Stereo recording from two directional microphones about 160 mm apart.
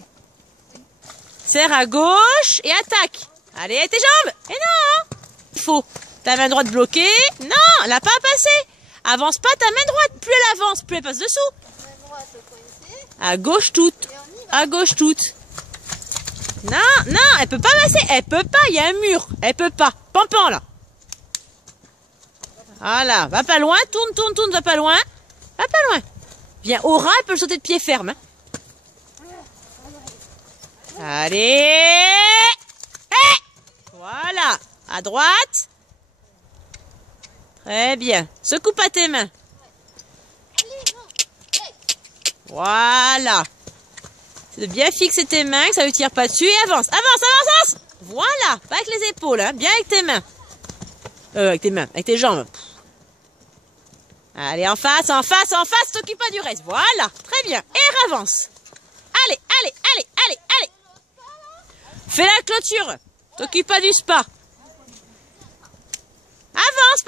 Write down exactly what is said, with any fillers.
Serre à gauche et attaque. Allez, tes jambes. Et non. Faux. Ta main droite bloquée. Non, elle n'a pas à passer. Avance pas ta main droite. Plus elle avance, plus elle passe dessous. Main droite coincée. À gauche toute. À gauche toute. Non, non, elle peut pas passer. Elle peut pas, il y a un mur. Elle peut pas. Pampan là. Voilà, va pas loin. Tourne, tourne, tourne, va pas loin. Va pas loin. Viens au ras, elle peut le sauter de pied ferme. Hein. Allez. Hey, voilà. À droite. Très bien. Secoue pas tes mains. Voilà. C'est de bien fixer tes mains, que ça ne tire pas dessus. Et avance, avance, avance, avance. Voilà. Pas avec les épaules, hein. Bien avec tes mains. Euh, avec tes mains, avec tes jambes. Allez, en face, en face, en face. T'occupe pas du reste. Voilà. Très bien. Et avance. Allez, allez, allez, allez, allez. Fais la clôture. T'occupe pas du spa. Avance.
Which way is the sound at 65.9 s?
20° right (ahead or behind).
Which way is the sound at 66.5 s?
5° right (ahead or behind).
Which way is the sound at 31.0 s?
5° right (ahead or behind).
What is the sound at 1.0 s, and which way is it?
Speech, 5° right (ahead or behind).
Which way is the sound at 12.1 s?
10° left (ahead or behind).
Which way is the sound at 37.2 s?
5° right (ahead or behind).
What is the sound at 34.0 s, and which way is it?
Speech, 5° right (ahead or behind).